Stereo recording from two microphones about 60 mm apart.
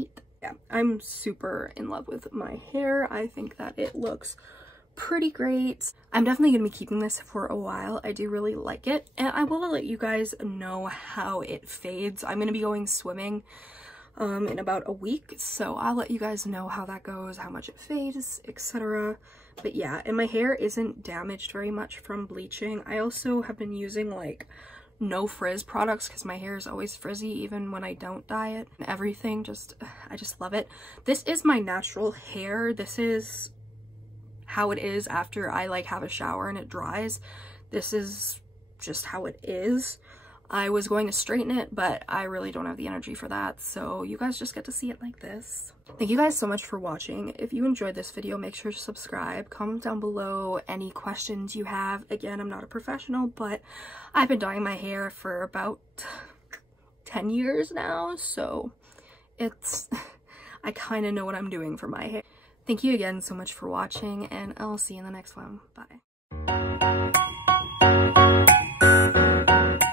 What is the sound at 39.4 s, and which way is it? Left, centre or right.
Speech, right.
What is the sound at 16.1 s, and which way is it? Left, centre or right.
Speech, right.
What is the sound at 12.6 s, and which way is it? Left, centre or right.
Speech, centre.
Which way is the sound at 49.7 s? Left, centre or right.
Right.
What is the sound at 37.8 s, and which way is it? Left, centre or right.
Speech, right.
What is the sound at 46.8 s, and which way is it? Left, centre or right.
Speech, right.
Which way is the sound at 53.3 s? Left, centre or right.
Right.